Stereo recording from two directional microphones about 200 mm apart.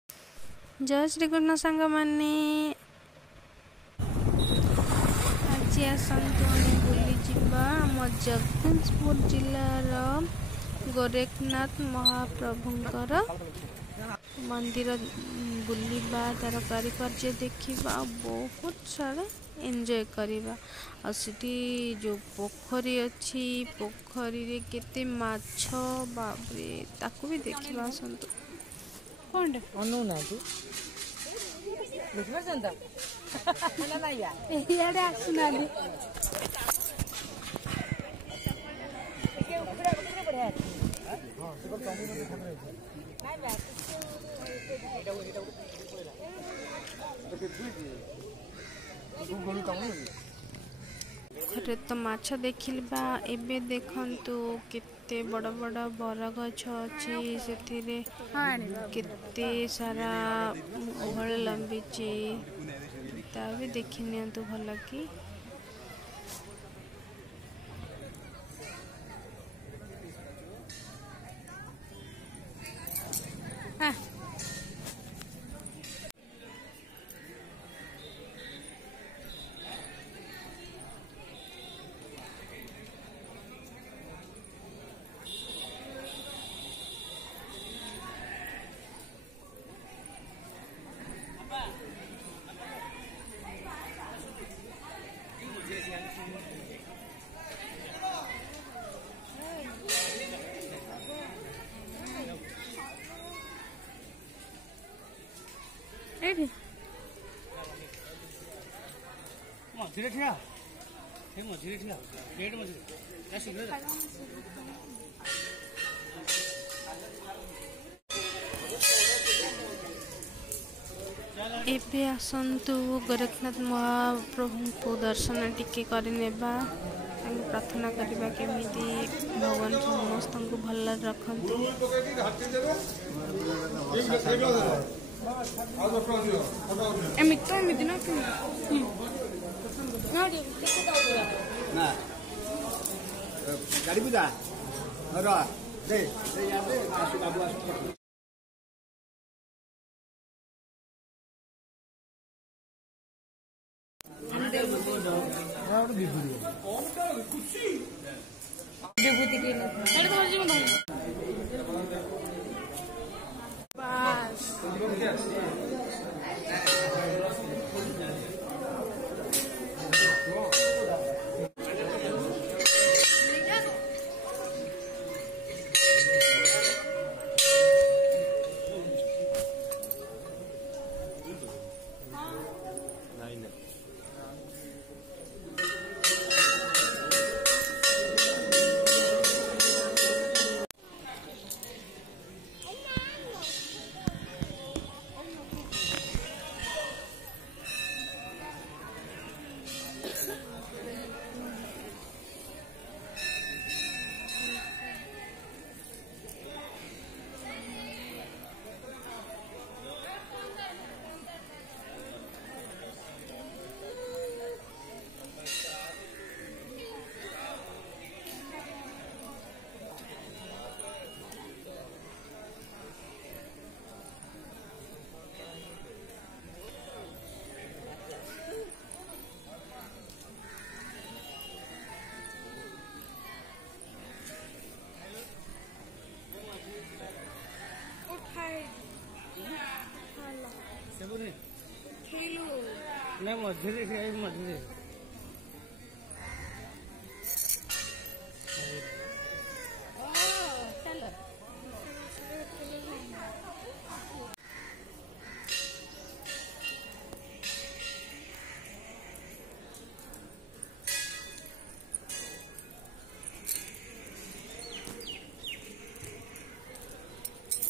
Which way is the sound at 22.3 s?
Centre (ahead or behind).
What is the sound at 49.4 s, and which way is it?
Speech, 20° right (ahead or behind).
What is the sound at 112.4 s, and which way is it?
Speech, 45° left (ahead or behind).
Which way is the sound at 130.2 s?
Centre (ahead or behind).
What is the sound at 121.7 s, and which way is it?
Speech, centre (ahead or behind).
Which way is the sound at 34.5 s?
15° left (ahead or behind).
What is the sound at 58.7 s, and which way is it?
Speech, centre (ahead or behind).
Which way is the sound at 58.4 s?
15° left (ahead or behind).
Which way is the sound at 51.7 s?
Centre (ahead or behind).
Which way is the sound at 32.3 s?
15° right (ahead or behind).